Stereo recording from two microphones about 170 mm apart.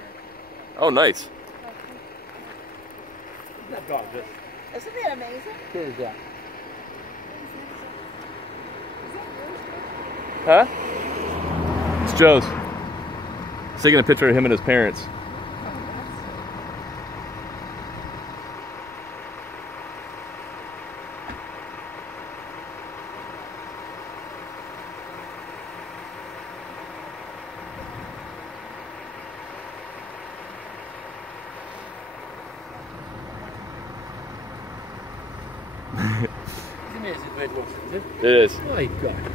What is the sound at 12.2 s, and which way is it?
Speech, 15° right (ahead or behind).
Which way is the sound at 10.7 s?
50° right (ahead or behind).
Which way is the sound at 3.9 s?
50° left (ahead or behind).